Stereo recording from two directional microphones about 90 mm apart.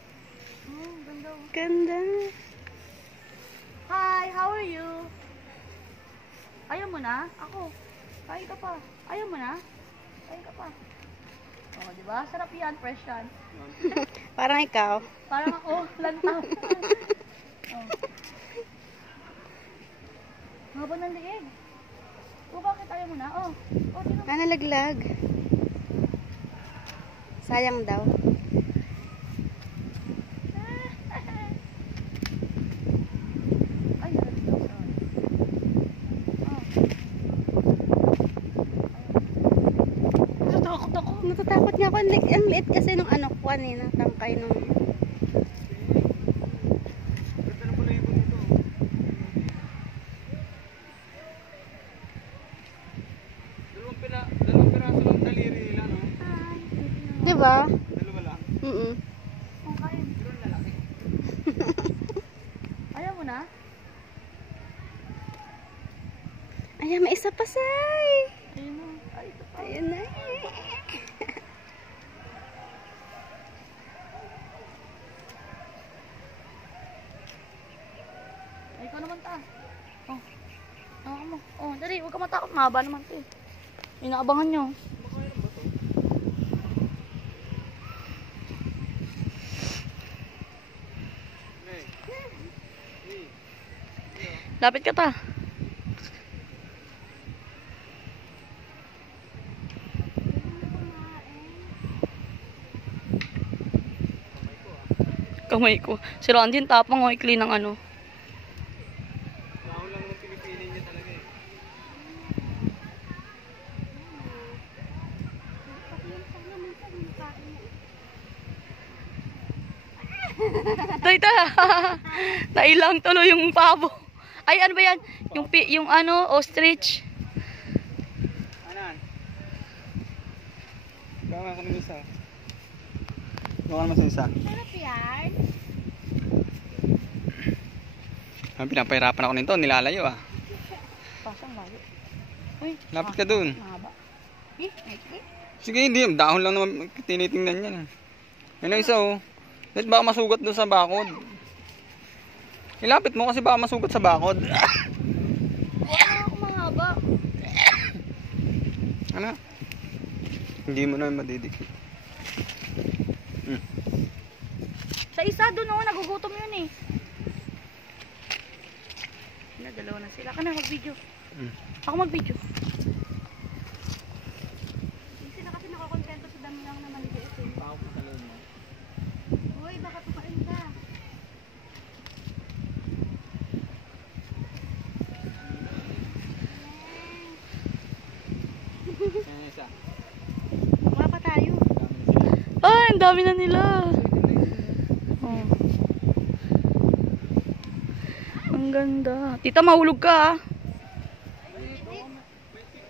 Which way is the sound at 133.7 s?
40° left (ahead or behind).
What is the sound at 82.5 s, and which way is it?
Speech, 20° left (ahead or behind).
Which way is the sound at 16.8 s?
20° left (ahead or behind).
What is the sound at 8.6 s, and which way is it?
A woman's voice, centre (ahead or behind).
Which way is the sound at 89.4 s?
5° left (ahead or behind).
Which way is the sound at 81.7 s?
5° left (ahead or behind).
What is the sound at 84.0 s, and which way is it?
Speech, 70° left (ahead or behind).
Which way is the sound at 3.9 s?
5° left (ahead or behind).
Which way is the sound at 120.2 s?
15° left (ahead or behind).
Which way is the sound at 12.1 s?
5° left (ahead or behind).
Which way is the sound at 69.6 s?
20° left (ahead or behind).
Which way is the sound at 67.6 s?
25° left (ahead or behind).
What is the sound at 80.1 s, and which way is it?
Music, 5° left (ahead or behind).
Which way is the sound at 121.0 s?
Centre (ahead or behind).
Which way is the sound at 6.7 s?
Centre (ahead or behind).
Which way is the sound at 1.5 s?
15° left (ahead or behind).